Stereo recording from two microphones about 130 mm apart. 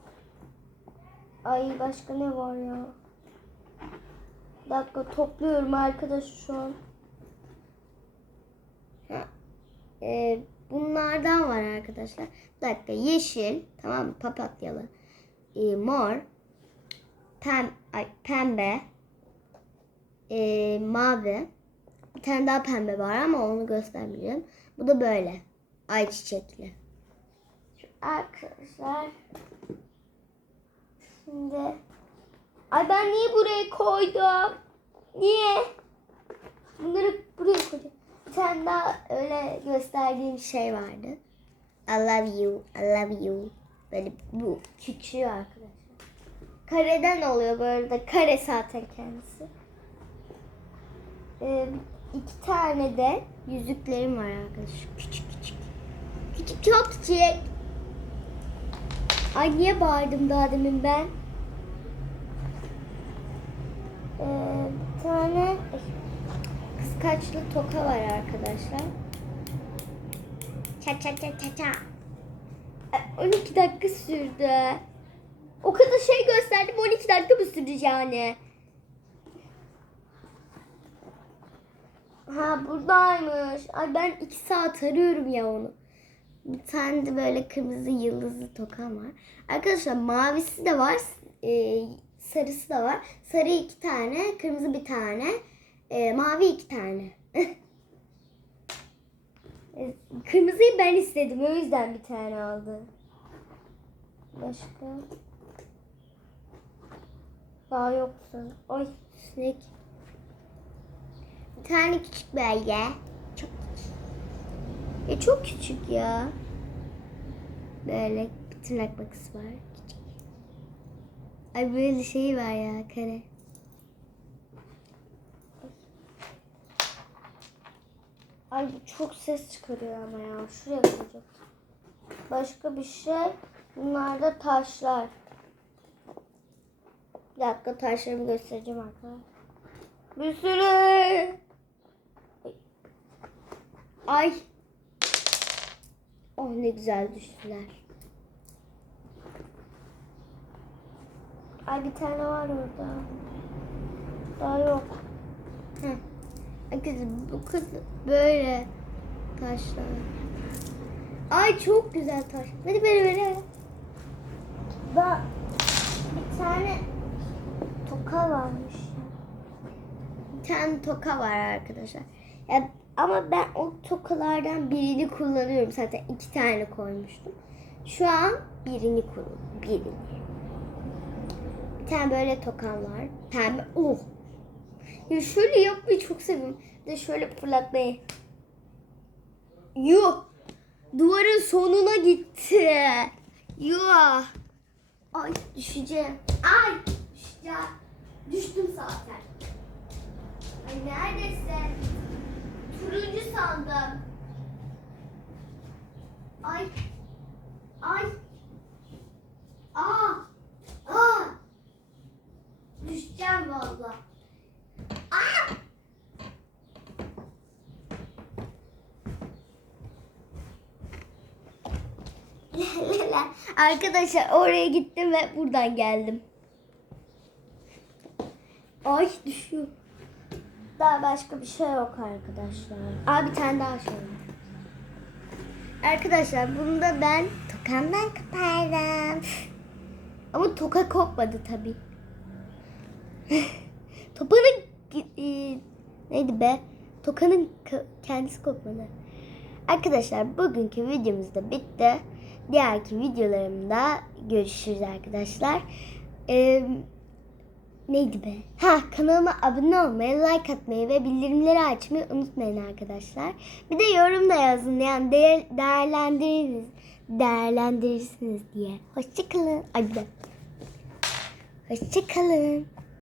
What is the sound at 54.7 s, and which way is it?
Speech, 70° left (ahead or behind).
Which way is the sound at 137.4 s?
10° left (ahead or behind).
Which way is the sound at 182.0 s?
10° left (ahead or behind).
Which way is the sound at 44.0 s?
5° left (ahead or behind).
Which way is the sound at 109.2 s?
15° left (ahead or behind).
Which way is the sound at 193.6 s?
60° left (ahead or behind).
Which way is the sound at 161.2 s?
10° left (ahead or behind).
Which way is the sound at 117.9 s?
5° left (ahead or behind).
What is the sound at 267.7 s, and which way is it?
Child singing, 20° left (ahead or behind).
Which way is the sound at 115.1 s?
5° left (ahead or behind).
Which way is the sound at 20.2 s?
5° left (ahead or behind).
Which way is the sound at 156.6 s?
10° left (ahead or behind).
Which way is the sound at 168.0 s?
Centre (ahead or behind).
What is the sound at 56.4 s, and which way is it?
A child's voice, 10° left (ahead or behind).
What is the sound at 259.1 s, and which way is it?
A woman's voice, 5° left (ahead or behind).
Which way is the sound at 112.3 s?
65° left (ahead or behind).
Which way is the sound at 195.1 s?
5° left (ahead or behind).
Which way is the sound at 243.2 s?
5° left (ahead or behind).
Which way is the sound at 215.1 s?
30° right (ahead or behind).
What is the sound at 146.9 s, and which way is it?
A woman's voice, centre (ahead or behind).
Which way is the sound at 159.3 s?
10° left (ahead or behind).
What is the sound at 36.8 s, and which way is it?
A woman's voice, 10° left (ahead or behind).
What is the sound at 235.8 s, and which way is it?
A child's voice, 15° left (ahead or behind).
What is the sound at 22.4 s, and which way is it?
A child's voice, 10° left (ahead or behind).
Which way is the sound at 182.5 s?
10° left (ahead or behind).